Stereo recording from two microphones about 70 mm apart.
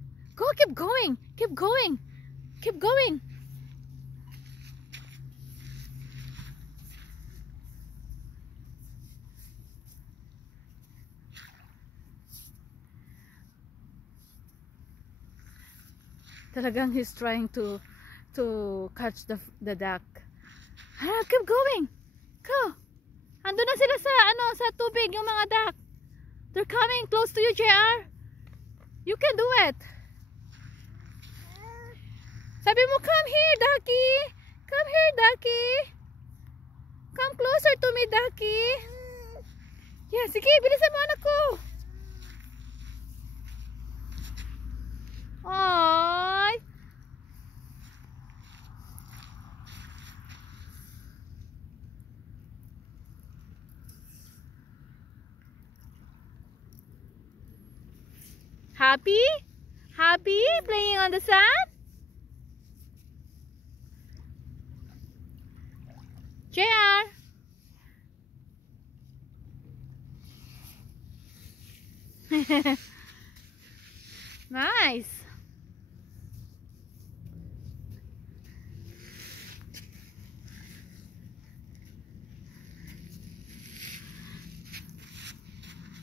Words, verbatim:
Go, keep going. Keep going. Keep going. Talagang he's trying to to catch the the duck. Ah, keep going. Go. Ando na sila sa ano sa tubig yung mga duck. They're coming close to you, J R. You can do it. Sabi mo, come here, ducky. Come here, ducky. Come closer to me, ducky. Yeah, sige, bilisan mo anak ko. Ay. Happy? Happy playing on the sand? J R. Nice.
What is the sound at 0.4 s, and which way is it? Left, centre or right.
Speech, left.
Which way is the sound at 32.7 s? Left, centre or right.
Left.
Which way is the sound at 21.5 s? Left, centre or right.
Left.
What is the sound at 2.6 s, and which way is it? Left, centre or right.
Speech, left.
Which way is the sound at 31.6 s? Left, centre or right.
Right.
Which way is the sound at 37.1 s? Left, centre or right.
Left.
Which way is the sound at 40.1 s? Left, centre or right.
Left.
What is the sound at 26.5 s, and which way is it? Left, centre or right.
Speech, left.